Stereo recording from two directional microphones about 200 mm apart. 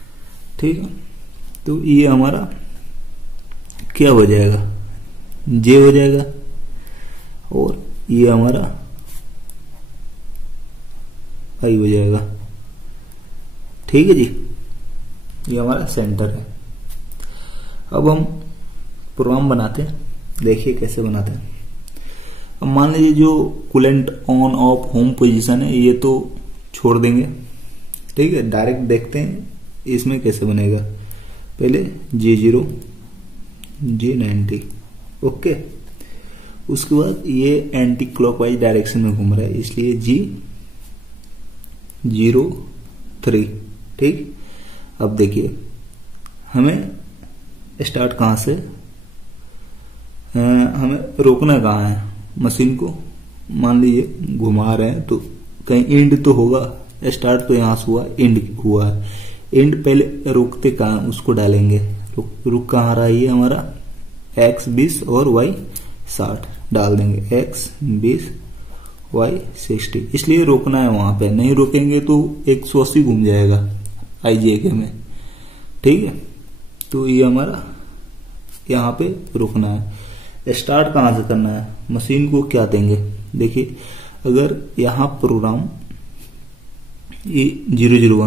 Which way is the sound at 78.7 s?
35° right (ahead or behind).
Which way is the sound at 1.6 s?
35° right (ahead or behind).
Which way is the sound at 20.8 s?
40° right (ahead or behind).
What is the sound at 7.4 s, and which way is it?
Speech, 40° right (ahead or behind).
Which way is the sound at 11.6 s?
35° right (ahead or behind).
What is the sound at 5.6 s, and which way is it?
Speech, 40° right (ahead or behind).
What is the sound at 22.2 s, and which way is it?
A man's voice, 30° right (ahead or behind).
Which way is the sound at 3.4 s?
40° right (ahead or behind).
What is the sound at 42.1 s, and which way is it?
Speech, 30° right (ahead or behind).